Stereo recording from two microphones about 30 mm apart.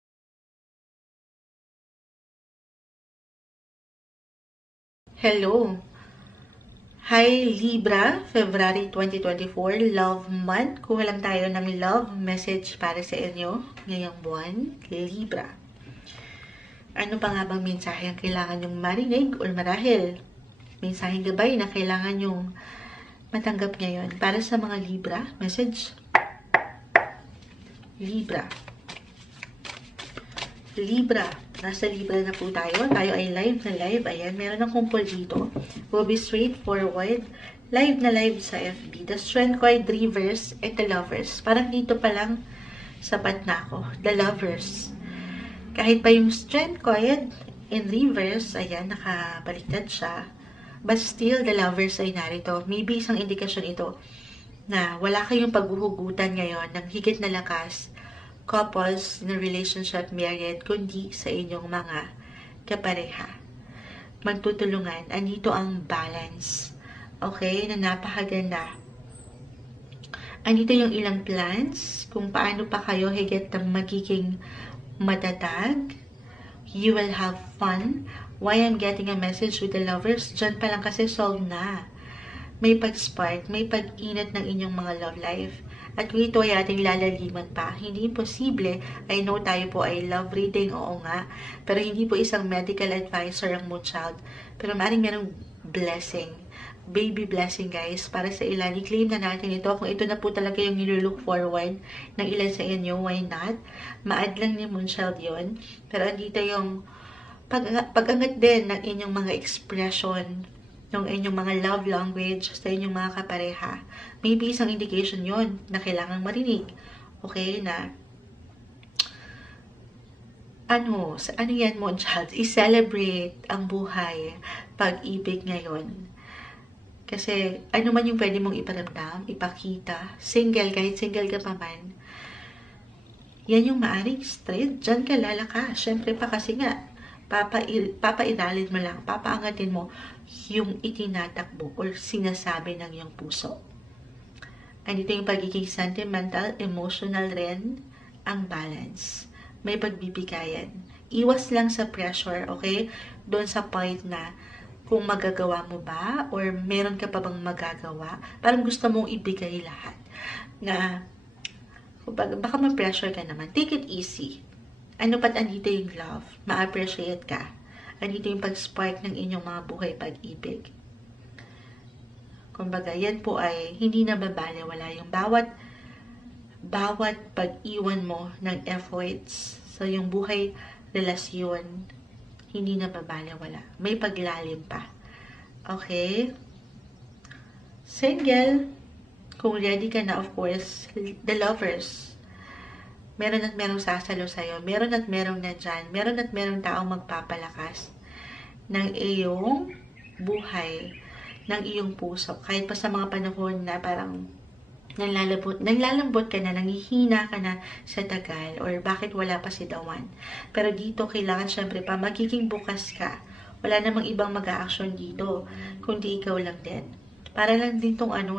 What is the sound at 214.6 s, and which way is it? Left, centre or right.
Speech, centre.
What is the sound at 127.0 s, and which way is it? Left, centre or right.
A woman's voice, right.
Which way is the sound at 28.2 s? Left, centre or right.
Centre.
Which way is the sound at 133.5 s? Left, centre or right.
Right.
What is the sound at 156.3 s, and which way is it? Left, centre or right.
Speech, right.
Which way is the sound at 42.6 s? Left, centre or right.
Right.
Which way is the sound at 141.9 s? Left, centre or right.
Right.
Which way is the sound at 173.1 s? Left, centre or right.
Centre.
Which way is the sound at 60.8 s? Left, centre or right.
Right.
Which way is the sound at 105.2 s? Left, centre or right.
Centre.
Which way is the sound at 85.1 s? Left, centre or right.
Centre.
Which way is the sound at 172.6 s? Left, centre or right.
Right.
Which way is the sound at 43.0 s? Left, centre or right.
Right.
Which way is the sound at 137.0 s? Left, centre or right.
Right.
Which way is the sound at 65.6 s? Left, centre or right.
Right.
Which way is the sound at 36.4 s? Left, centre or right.
Centre.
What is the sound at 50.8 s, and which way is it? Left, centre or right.
A woman's voice, right.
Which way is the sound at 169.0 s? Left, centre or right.
Right.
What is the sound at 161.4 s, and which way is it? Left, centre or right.
Finger snapping, right.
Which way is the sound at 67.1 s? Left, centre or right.
Right.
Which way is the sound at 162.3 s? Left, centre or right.
Right.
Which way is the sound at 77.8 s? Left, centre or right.
Centre.